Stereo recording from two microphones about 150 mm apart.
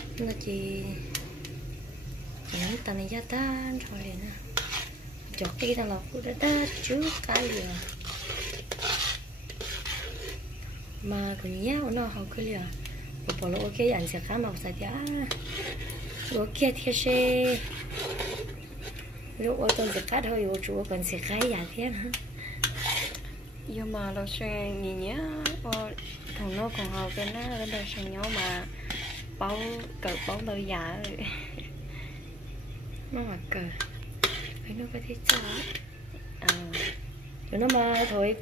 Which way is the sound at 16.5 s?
55° right (ahead or behind).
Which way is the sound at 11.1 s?
60° right (ahead or behind).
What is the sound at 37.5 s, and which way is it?
Speech, 50° right (ahead or behind).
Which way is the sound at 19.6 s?
50° right (ahead or behind).